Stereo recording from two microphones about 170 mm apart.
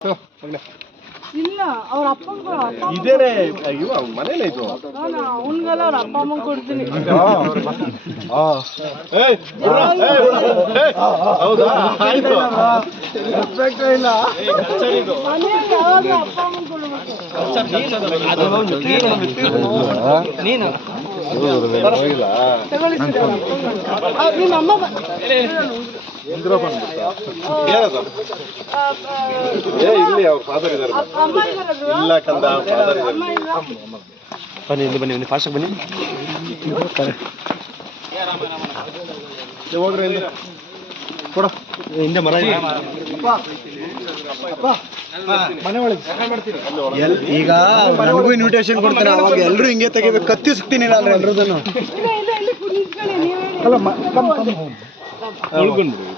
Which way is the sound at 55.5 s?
45° right (ahead or behind).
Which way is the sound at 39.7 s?
25° right (ahead or behind).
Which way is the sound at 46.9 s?
85° right.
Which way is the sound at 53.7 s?
5° right (ahead or behind).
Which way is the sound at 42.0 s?
35° left (ahead or behind).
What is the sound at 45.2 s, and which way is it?
Speech, 85° right.